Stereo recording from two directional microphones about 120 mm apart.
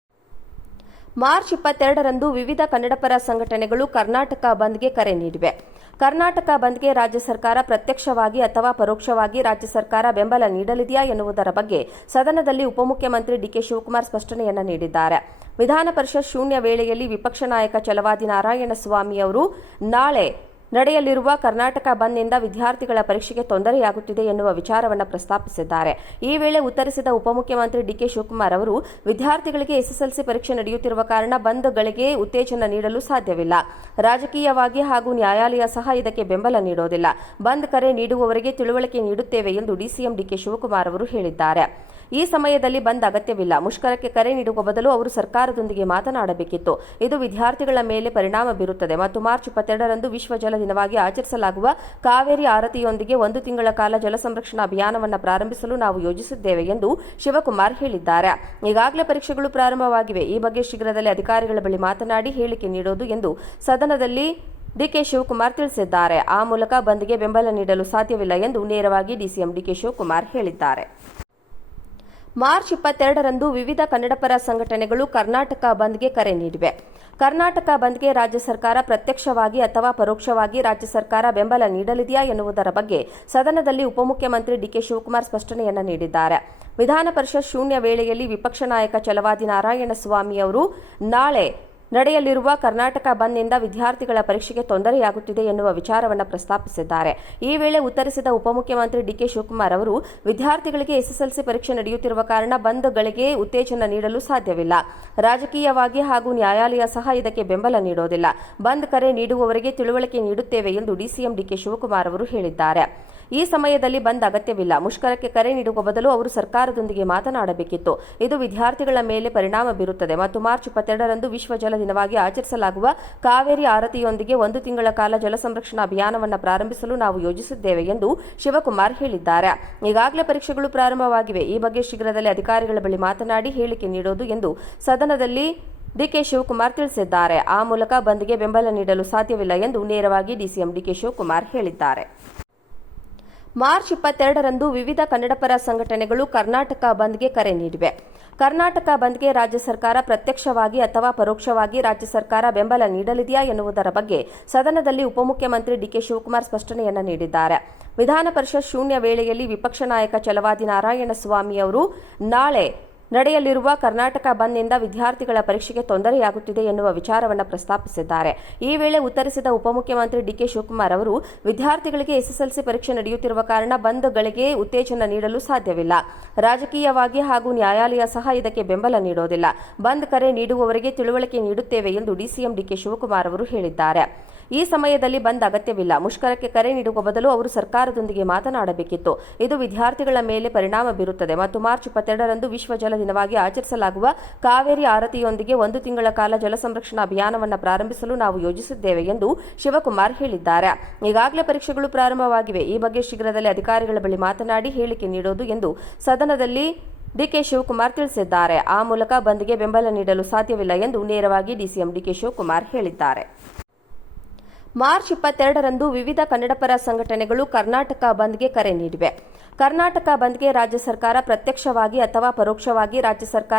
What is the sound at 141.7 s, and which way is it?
Speech, 15° left (ahead or behind).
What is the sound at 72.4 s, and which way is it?
A woman's voice, 5° right (ahead or behind).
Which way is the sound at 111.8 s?
15° right (ahead or behind).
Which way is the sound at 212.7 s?
5° left (ahead or behind).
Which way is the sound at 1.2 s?
5° right (ahead or behind).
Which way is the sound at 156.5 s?
15° right (ahead or behind).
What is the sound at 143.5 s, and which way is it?
A woman's voice, 5° right (ahead or behind).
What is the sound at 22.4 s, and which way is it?
Speech, 15° right (ahead or behind).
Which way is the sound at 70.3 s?
5° left (ahead or behind).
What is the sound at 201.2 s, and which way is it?
A woman's voice, 20° right (ahead or behind).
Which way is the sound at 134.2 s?
15° right (ahead or behind).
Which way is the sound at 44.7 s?
15° right (ahead or behind).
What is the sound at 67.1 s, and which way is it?
A woman's voice, 15° right (ahead or behind).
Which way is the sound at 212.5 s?
15° left (ahead or behind).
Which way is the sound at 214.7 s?
5° right (ahead or behind).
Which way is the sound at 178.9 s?
15° right (ahead or behind).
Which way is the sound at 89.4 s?
15° right (ahead or behind).